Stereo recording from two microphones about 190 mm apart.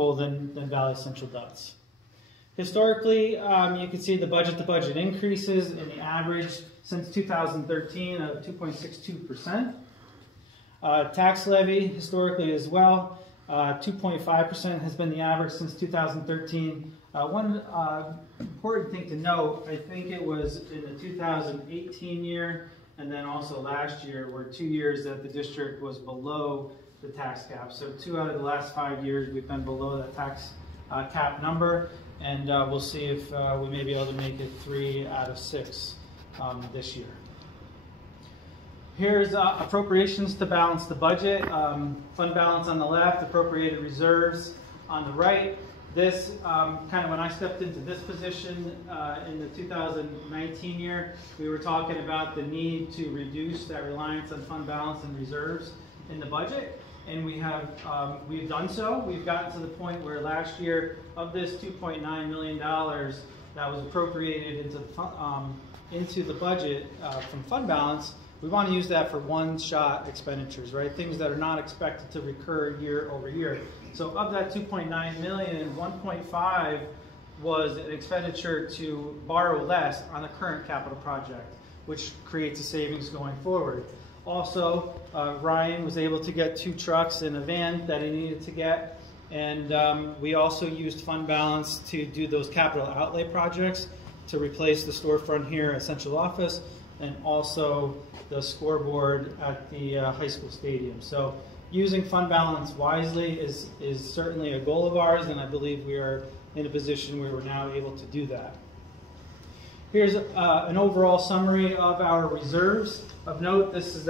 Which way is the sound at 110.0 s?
30° left (ahead or behind).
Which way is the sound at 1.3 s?
35° left (ahead or behind).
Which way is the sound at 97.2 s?
25° left (ahead or behind).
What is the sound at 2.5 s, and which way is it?
Speech, 35° left (ahead or behind).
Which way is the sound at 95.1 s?
45° left (ahead or behind).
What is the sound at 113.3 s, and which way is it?
A man's voice, 5° left (ahead or behind).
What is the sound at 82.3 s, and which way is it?
A man's voice, 15° left (ahead or behind).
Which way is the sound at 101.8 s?
25° left (ahead or behind).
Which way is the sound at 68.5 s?
25° left (ahead or behind).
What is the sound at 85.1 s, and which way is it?
A man's voice, 15° left (ahead or behind).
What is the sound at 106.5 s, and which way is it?
A man's voice, 35° left (ahead or behind).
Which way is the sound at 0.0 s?
25° left (ahead or behind).